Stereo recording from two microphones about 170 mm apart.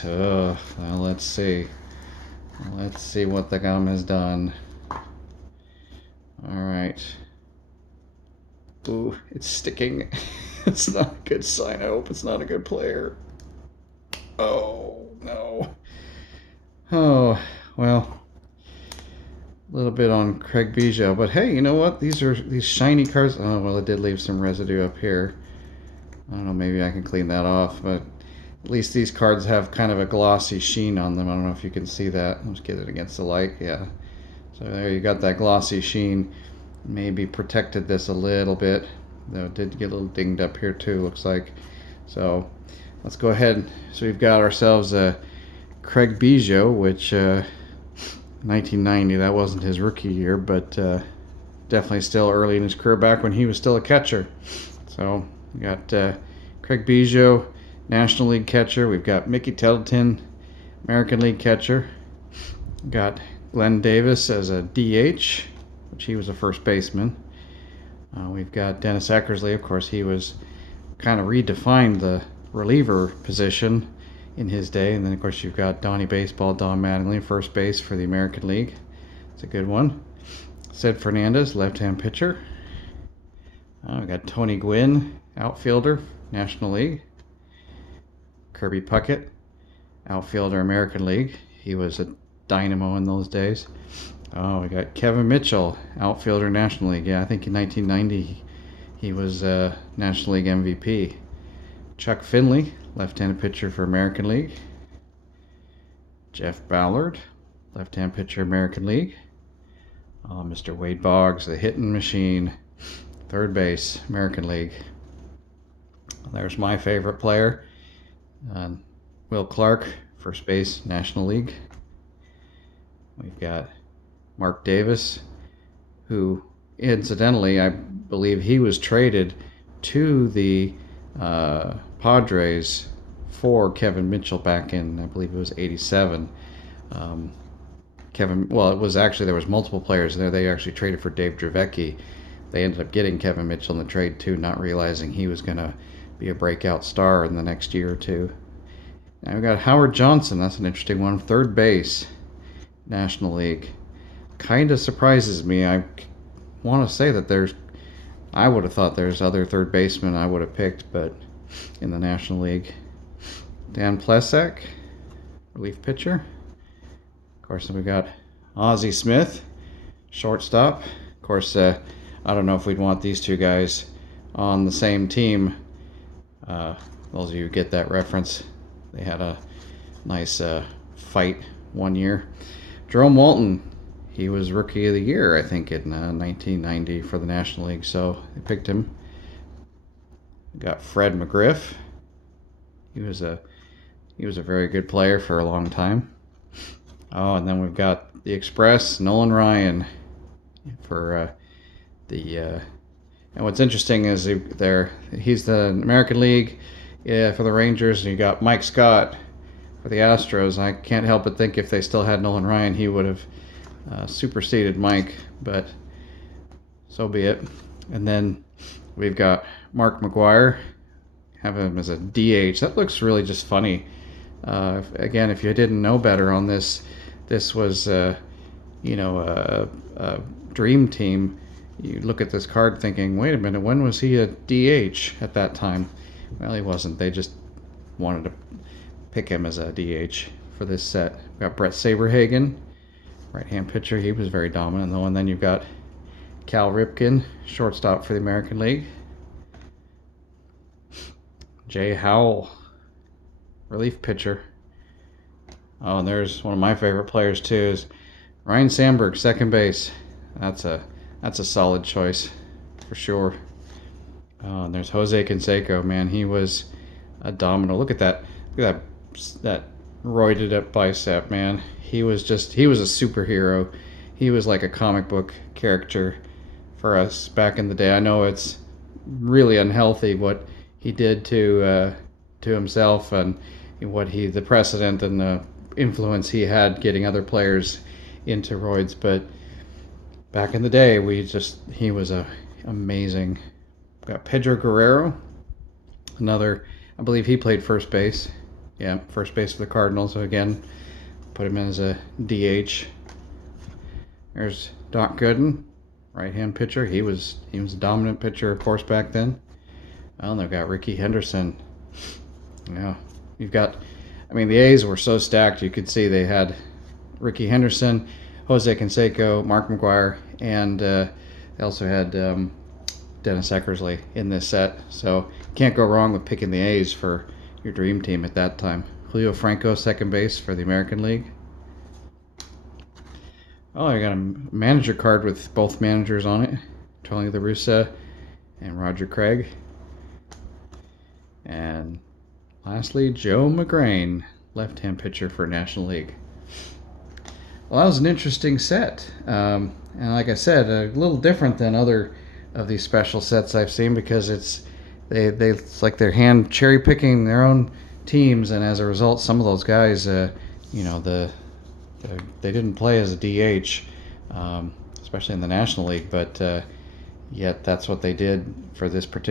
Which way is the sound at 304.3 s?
60° left (ahead or behind).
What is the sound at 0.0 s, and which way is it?
Speech, 50° left (ahead or behind).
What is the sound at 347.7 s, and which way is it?
Speech, 60° left (ahead or behind).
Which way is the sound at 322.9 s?
70° left (ahead or behind).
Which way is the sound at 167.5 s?
55° left (ahead or behind).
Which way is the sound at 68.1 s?
55° left (ahead or behind).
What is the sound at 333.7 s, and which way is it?
Speech, 45° left (ahead or behind).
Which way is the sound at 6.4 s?
50° left (ahead or behind).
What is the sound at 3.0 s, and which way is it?
Speech, 50° left (ahead or behind).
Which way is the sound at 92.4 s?
50° left (ahead or behind).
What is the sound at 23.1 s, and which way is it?
Speech, 50° left (ahead or behind).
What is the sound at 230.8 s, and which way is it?
Speech, 55° left (ahead or behind).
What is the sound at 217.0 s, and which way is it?
Speech, 50° left (ahead or behind).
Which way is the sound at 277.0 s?
45° left (ahead or behind).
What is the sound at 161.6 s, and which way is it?
Speech, 55° left (ahead or behind).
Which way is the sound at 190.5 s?
45° left (ahead or behind).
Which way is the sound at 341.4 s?
55° left (ahead or behind).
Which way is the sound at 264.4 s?
45° left (ahead or behind).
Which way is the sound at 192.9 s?
55° left (ahead or behind).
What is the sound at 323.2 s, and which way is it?
Speech, 60° left (ahead or behind).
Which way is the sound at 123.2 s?
45° left (ahead or behind).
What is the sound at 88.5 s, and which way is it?
Speech, 55° left (ahead or behind).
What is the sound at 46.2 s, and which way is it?
Speech, 55° left (ahead or behind).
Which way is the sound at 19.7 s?
50° left (ahead or behind).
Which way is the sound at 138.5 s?
55° left (ahead or behind).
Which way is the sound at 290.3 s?
45° left (ahead or behind).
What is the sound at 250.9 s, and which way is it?
Gasp, 45° left (ahead or behind).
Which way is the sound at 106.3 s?
55° left (ahead or behind).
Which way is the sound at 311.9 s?
45° left (ahead or behind).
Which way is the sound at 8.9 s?
45° left (ahead or behind).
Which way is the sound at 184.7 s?
60° left (ahead or behind).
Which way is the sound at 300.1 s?
55° left (ahead or behind).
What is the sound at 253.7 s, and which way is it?
Speech, 60° left (ahead or behind).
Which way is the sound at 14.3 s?
45° left (ahead or behind).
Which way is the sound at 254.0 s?
55° left (ahead or behind).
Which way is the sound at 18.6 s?
50° left (ahead or behind).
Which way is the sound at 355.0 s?
60° left (ahead or behind).